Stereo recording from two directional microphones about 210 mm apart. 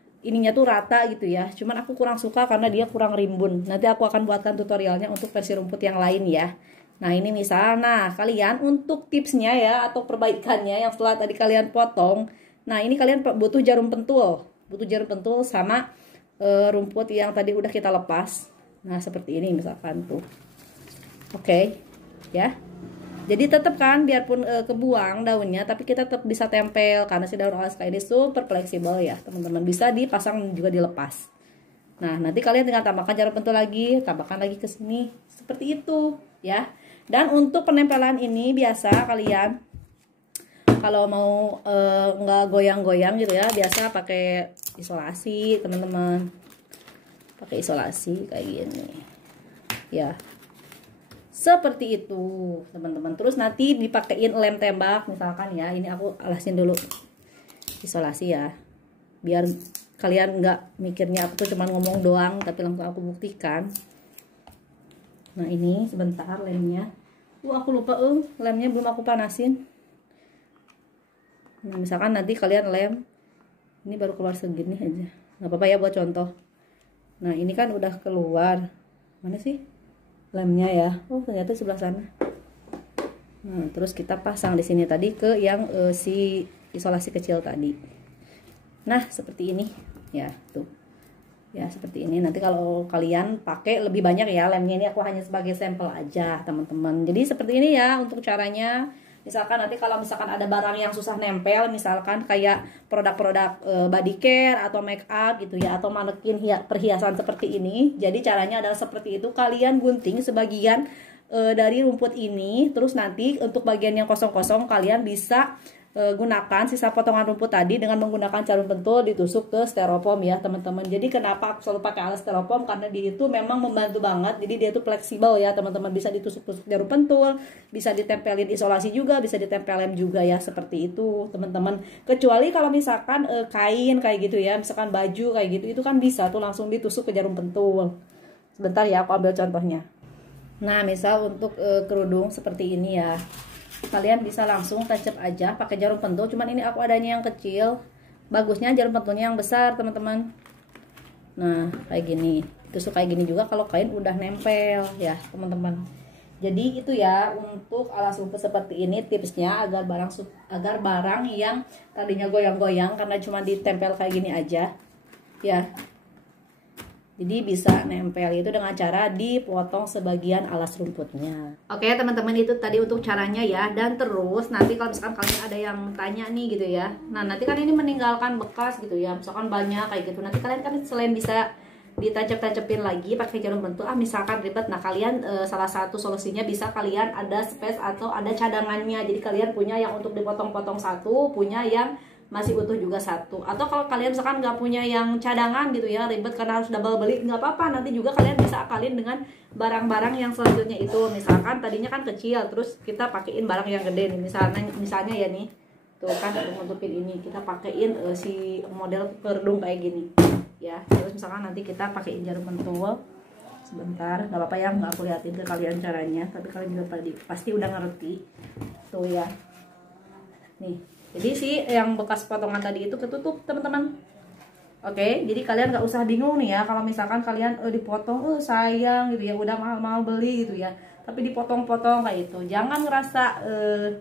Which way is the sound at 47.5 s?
40° left (ahead or behind).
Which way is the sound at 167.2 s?
35° left (ahead or behind).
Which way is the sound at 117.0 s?
40° left (ahead or behind).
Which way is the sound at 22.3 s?
45° left (ahead or behind).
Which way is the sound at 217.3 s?
10° left (ahead or behind).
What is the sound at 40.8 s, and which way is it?
A woman's voice, 40° left (ahead or behind).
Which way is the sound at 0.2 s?
40° left (ahead or behind).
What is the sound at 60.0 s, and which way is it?
Speech, 45° left (ahead or behind).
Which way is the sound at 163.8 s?
35° left (ahead or behind).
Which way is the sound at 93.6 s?
40° left (ahead or behind).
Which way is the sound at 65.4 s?
50° left (ahead or behind).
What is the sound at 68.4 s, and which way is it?
Speech, 45° left (ahead or behind).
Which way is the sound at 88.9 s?
40° left (ahead or behind).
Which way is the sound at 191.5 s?
Centre (ahead or behind).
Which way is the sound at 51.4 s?
40° left (ahead or behind).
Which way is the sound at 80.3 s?
25° left (ahead or behind).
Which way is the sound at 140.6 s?
30° left (ahead or behind).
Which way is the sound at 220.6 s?
10° left (ahead or behind).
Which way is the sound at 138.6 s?
15° left (ahead or behind).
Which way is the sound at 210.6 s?
5° left (ahead or behind).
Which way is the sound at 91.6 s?
40° left (ahead or behind).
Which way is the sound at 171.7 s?
Centre (ahead or behind).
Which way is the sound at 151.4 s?
40° left (ahead or behind).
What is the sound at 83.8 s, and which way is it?
Speech, 40° left (ahead or behind).